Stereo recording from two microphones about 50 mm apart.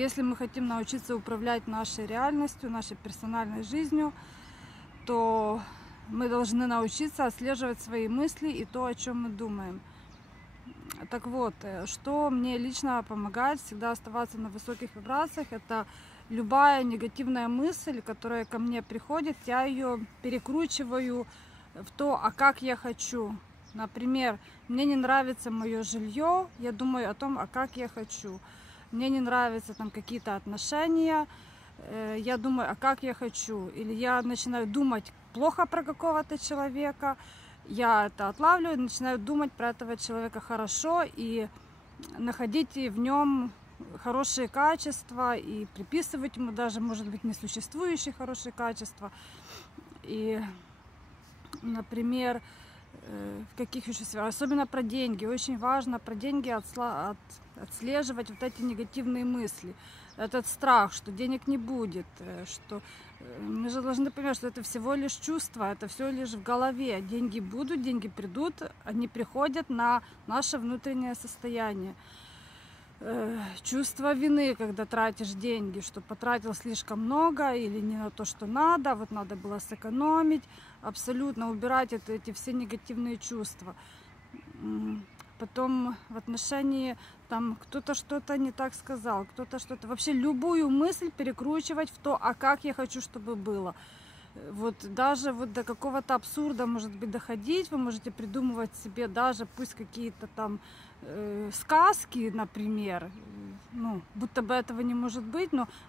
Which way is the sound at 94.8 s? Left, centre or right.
Centre.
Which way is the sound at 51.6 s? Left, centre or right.
Centre.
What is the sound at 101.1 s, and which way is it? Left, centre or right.
Speech, centre.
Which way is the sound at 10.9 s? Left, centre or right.
Centre.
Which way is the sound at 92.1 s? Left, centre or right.
Right.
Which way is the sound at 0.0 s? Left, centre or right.
Centre.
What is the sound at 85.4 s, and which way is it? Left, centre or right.
Speech, centre.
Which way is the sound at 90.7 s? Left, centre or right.
Right.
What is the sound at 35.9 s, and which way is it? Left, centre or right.
Speech, right.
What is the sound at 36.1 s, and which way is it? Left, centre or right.
Speech, centre.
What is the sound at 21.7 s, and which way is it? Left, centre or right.
Speech, centre.